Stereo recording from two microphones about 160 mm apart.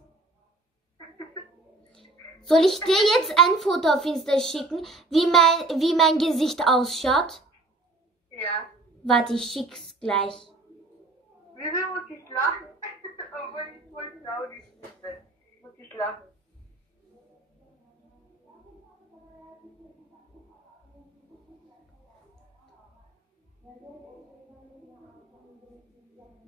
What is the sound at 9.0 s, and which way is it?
A child's voice, 5° left (ahead or behind).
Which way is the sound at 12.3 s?
20° left (ahead or behind).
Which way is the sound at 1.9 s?
5° left (ahead or behind).